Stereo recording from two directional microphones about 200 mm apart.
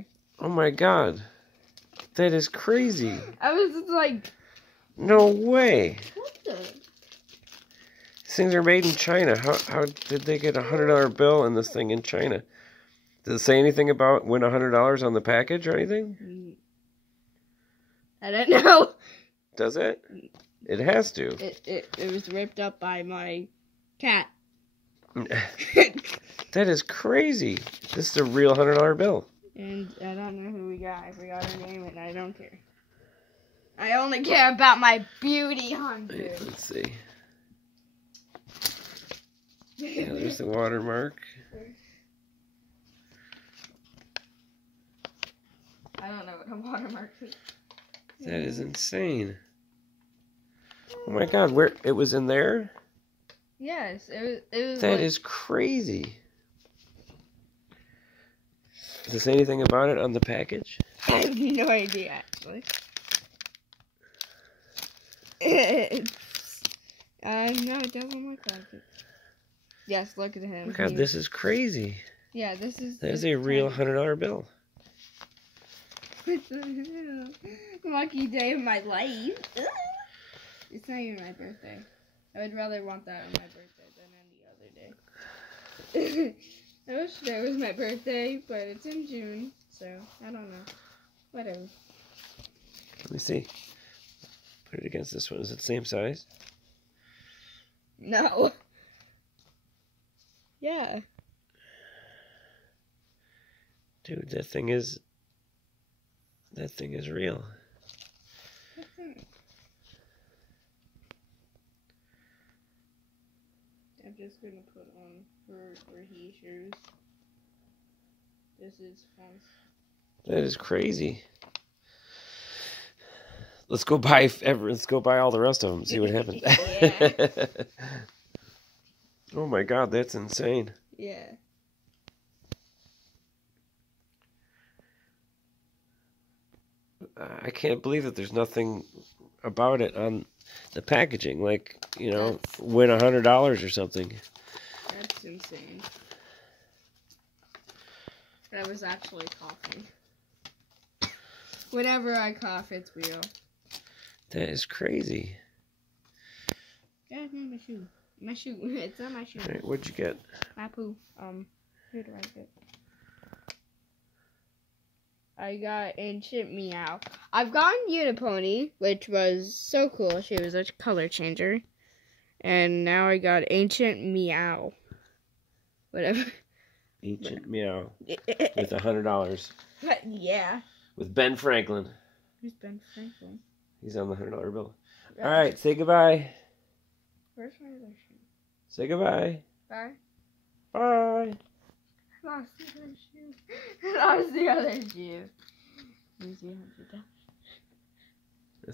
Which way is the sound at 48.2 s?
Centre (ahead or behind).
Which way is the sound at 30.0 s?
35° right (ahead or behind).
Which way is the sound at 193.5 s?
30° left (ahead or behind).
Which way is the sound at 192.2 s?
20° left (ahead or behind).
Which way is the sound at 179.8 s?
60° right (ahead or behind).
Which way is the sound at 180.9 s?
Centre (ahead or behind).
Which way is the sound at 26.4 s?
5° left (ahead or behind).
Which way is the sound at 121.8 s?
Centre (ahead or behind).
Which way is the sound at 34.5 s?
5° right (ahead or behind).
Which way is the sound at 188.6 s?
10° right (ahead or behind).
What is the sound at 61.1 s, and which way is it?
Speech, 30° right (ahead or behind).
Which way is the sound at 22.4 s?
30° right (ahead or behind).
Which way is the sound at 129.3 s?
Centre (ahead or behind).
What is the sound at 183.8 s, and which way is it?
Speech, centre (ahead or behind).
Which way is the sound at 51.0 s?
15° left (ahead or behind).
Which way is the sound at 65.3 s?
35° right (ahead or behind).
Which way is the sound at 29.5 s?
45° right (ahead or behind).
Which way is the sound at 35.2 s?
20° left (ahead or behind).